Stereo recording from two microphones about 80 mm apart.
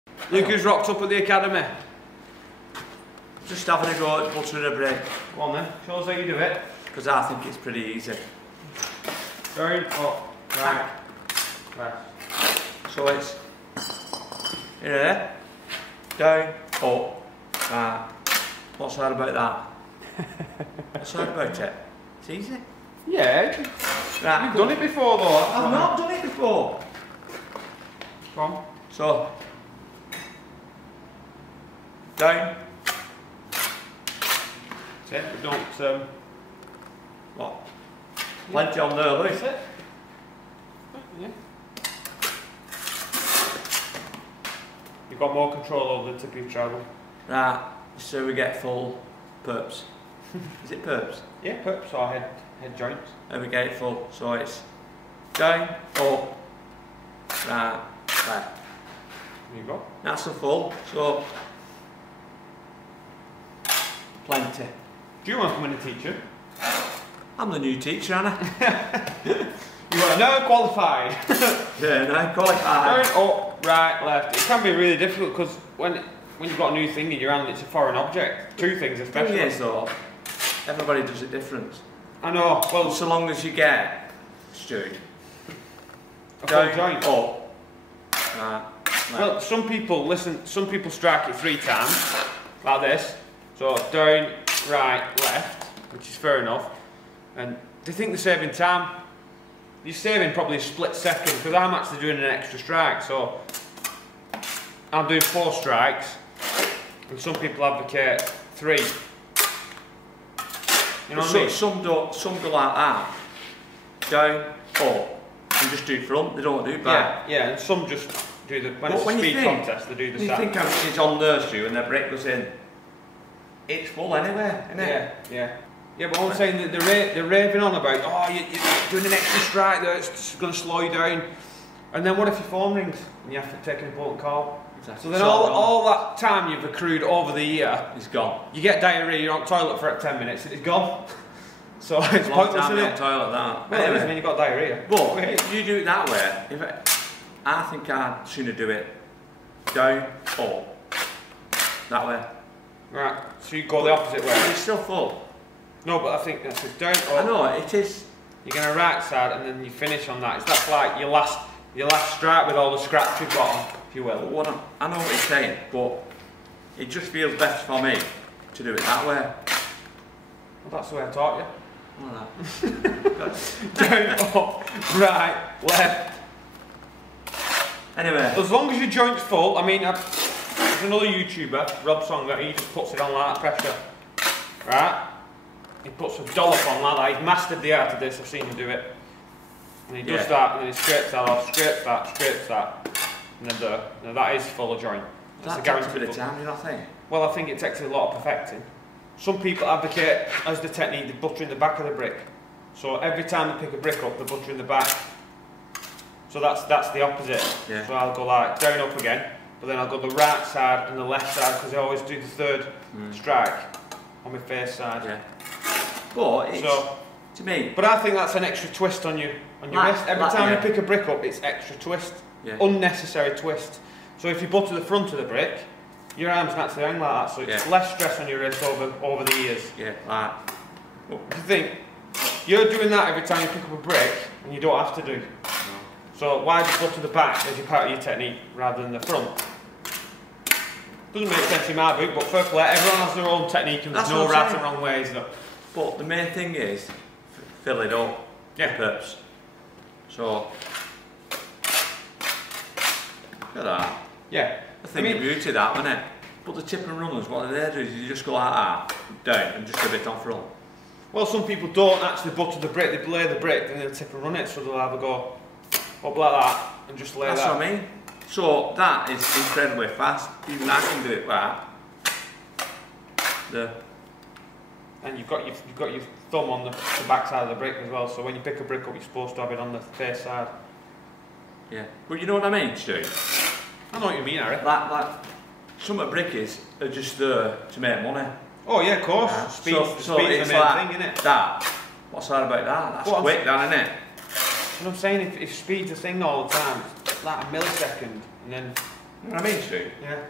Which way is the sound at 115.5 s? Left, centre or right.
Centre.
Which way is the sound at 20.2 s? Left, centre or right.
Right.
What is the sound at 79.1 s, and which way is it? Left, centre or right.
Speech, centre.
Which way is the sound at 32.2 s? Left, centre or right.
Centre.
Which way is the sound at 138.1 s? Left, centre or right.
Centre.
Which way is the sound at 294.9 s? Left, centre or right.
Centre.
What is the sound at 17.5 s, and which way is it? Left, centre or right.
Camera, centre.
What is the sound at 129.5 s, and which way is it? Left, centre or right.
A man's voice, centre.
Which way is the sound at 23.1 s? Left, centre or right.
Right.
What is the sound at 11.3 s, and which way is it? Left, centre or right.
Cutlery, centre.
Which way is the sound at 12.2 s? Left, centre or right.
Centre.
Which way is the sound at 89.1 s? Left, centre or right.
Centre.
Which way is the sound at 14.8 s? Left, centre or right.
Centre.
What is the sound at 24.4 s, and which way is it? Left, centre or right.
Speech, centre.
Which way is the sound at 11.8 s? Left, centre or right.
Centre.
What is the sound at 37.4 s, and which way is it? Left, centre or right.
A man's voice, centre.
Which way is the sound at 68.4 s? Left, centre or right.
Centre.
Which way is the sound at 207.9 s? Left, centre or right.
Centre.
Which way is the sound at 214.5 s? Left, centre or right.
Centre.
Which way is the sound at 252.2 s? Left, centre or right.
Centre.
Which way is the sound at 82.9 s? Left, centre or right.
Centre.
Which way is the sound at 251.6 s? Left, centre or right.
Centre.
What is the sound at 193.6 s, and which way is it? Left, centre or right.
A man's voice, centre.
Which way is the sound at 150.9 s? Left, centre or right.
Centre.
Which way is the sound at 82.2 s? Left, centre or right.
Centre.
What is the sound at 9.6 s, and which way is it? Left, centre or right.
Dishes, centre.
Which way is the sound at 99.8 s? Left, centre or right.
Centre.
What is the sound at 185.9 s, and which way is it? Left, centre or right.
A man's voice, centre.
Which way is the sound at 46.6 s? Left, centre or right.
Centre.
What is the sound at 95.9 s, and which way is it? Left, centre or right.
Speech, centre.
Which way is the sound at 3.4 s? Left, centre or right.
Centre.